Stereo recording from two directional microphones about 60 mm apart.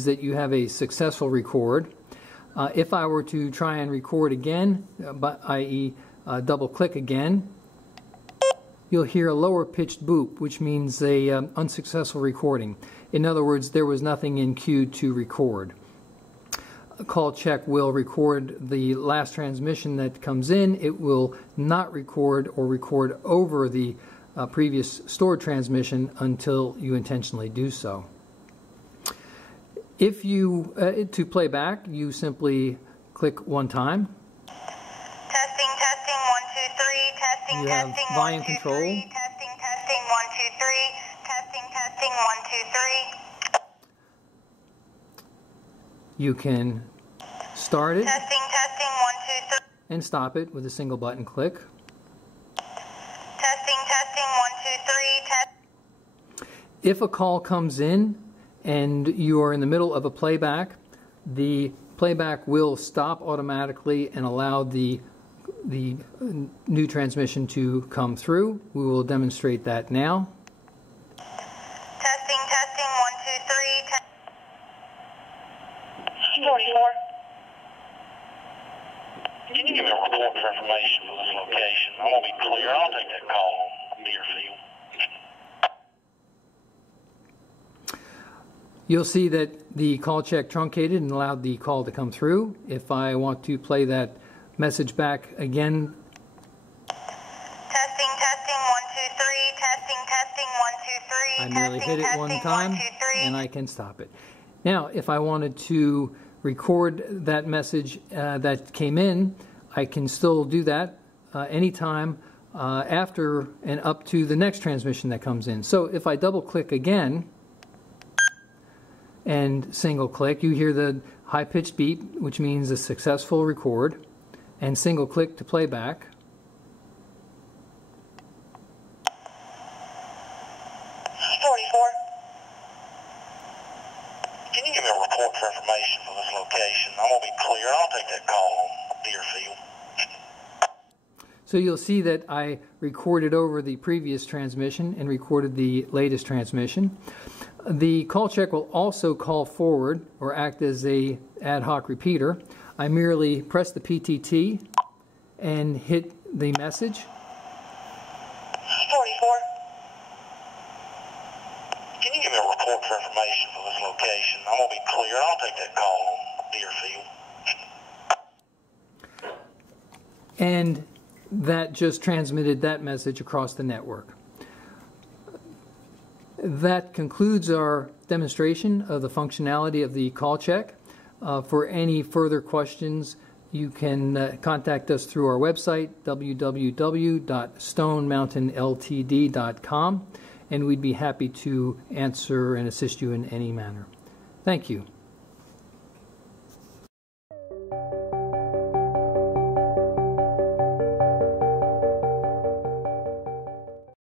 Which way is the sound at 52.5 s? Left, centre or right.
Centre.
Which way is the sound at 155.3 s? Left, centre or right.
Left.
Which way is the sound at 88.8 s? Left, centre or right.
Left.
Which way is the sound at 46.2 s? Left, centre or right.
Left.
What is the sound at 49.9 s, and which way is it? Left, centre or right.
Speech, left.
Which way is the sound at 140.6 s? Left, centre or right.
Centre.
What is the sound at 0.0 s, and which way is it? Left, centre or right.
Speech, left.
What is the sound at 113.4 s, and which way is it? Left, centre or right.
Speech, left.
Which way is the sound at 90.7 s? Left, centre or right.
Left.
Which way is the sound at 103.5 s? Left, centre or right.
Left.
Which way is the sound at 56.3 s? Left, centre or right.
Left.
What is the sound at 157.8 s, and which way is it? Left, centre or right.
Vehicle, centre.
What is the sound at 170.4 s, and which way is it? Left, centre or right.
Speech, left.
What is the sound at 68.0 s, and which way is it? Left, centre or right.
Speech, left.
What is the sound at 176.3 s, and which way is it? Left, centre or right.
Speech, left.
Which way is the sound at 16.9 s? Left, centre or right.
Left.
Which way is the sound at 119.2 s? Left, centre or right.
Left.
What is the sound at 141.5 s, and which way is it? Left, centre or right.
Speech, left.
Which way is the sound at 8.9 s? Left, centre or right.
Left.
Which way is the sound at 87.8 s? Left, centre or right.
Left.